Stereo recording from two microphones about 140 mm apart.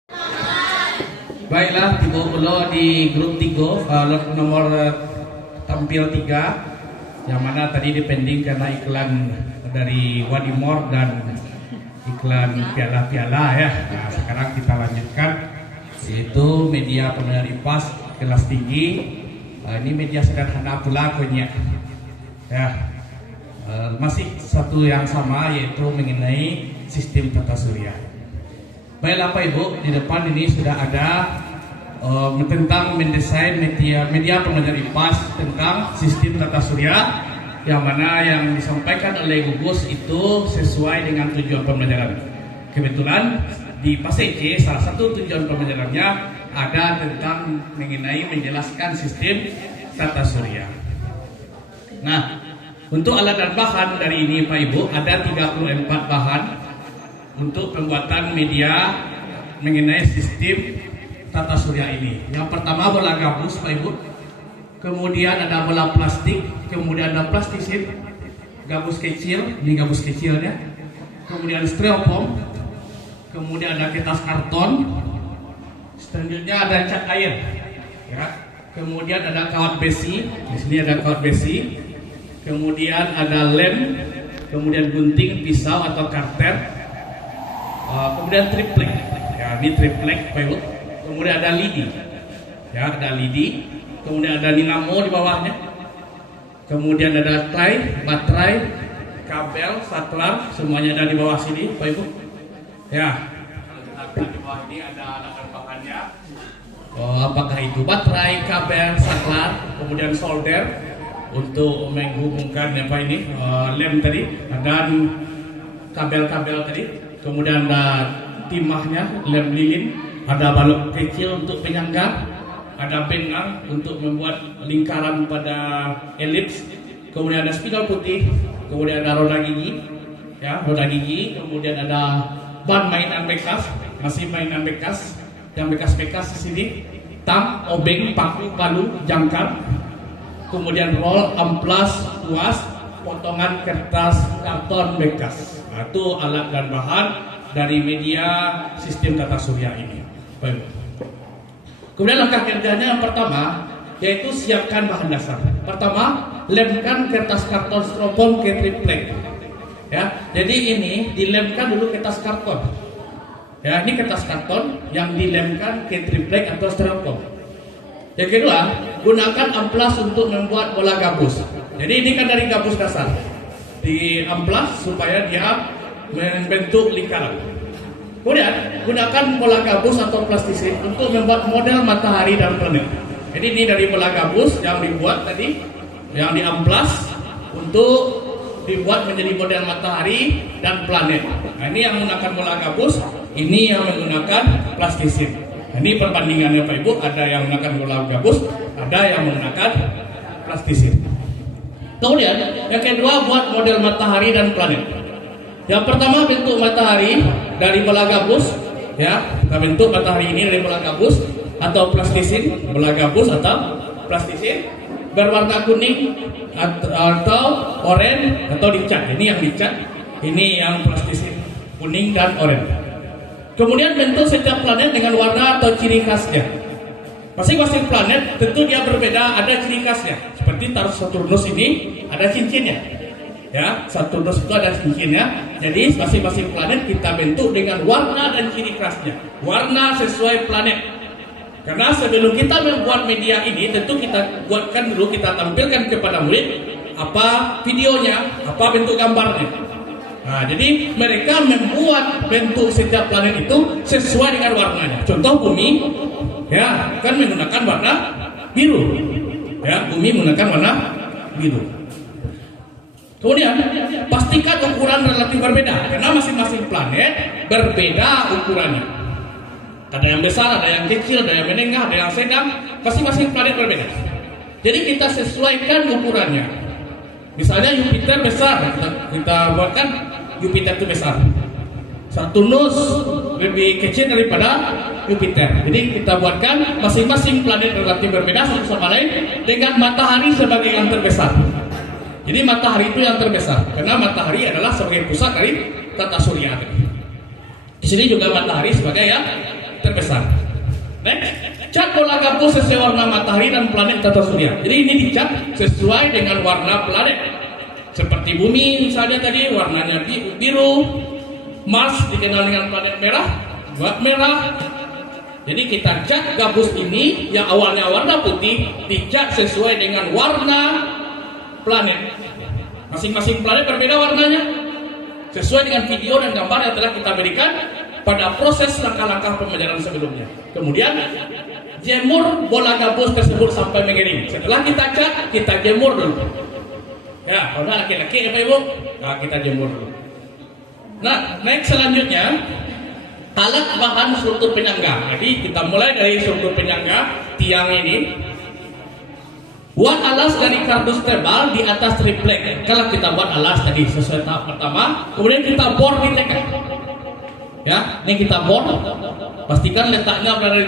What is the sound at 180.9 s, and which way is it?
A man's voice, 70° left (ahead or behind).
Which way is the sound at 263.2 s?
60° left (ahead or behind).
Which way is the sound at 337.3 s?
45° left (ahead or behind).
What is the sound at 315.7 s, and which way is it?
Speech, 50° left (ahead or behind).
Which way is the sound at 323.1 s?
45° left (ahead or behind).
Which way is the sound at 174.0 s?
65° left (ahead or behind).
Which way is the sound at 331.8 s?
50° left (ahead or behind).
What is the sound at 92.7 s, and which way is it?
A man's voice, 90° left.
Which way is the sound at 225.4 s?
55° left (ahead or behind).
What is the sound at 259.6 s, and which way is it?
A man's voice, 55° left (ahead or behind).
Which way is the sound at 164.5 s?
60° left (ahead or behind).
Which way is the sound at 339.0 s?
45° left (ahead or behind).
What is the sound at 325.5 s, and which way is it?
A man's voice, 40° left (ahead or behind).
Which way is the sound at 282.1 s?
50° left (ahead or behind).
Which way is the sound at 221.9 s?
50° left (ahead or behind).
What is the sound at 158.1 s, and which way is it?
A man's voice, 60° left (ahead or behind).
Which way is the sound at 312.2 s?
50° left (ahead or behind).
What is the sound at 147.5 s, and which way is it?
Mantra, 55° left (ahead or behind).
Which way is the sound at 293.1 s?
50° left (ahead or behind).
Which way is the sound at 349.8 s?
45° left (ahead or behind).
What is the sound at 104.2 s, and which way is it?
A man's voice, 90° left.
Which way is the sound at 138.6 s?
60° left (ahead or behind).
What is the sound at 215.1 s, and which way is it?
A man's voice, 55° left (ahead or behind).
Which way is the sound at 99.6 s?
90° left.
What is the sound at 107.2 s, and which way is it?
A man's voice, 90° left.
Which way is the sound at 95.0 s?
90° left.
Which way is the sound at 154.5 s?
55° left (ahead or behind).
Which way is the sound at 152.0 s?
55° left (ahead or behind).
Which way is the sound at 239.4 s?
55° left (ahead or behind).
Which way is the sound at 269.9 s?
45° left (ahead or behind).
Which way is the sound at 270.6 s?
55° left (ahead or behind).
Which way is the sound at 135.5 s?
55° left (ahead or behind).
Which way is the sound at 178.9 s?
65° left (ahead or behind).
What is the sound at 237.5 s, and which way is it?
A man's voice, 50° left (ahead or behind).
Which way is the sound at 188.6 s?
65° left (ahead or behind).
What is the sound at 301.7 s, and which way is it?
A man's voice, 50° left (ahead or behind).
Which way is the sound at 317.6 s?
45° left (ahead or behind).